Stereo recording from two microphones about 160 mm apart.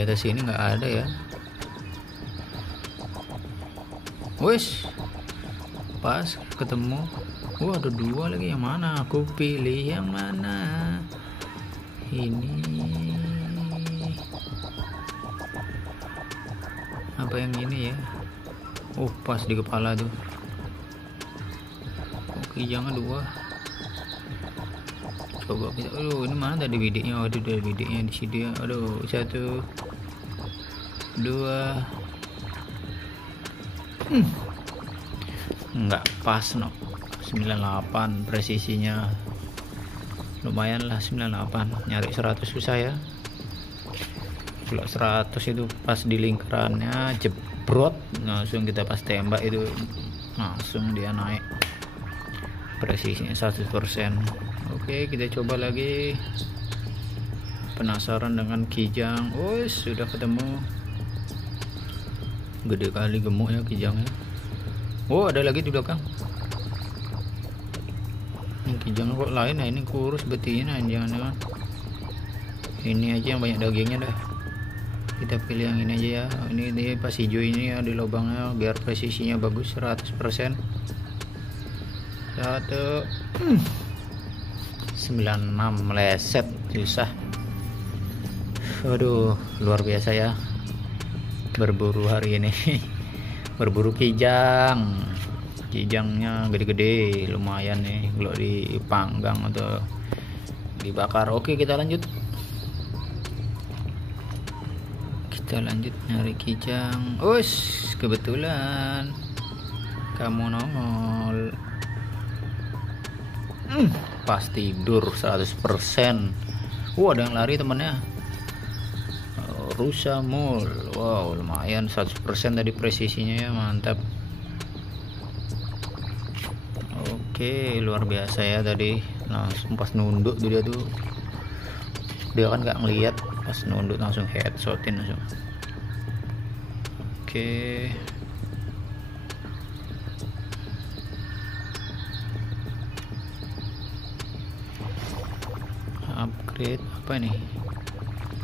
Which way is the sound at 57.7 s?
5° right (ahead or behind).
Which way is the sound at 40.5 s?
Centre (ahead or behind).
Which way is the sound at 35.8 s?
5° right (ahead or behind).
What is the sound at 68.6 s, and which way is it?
Speech, centre (ahead or behind).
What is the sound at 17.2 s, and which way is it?
Speech, 5° right (ahead or behind).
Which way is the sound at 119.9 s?
10° right (ahead or behind).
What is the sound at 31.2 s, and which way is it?
Speech, centre (ahead or behind).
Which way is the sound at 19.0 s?
5° right (ahead or behind).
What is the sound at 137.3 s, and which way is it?
Speech, 5° right (ahead or behind).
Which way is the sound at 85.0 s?
5° right (ahead or behind).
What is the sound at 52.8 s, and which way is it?
Speech, 5° right (ahead or behind).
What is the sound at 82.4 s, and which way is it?
Speech, 5° right (ahead or behind).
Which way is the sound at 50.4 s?
10° right (ahead or behind).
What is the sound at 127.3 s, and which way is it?
Speech, 10° right (ahead or behind).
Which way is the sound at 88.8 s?
20° right (ahead or behind).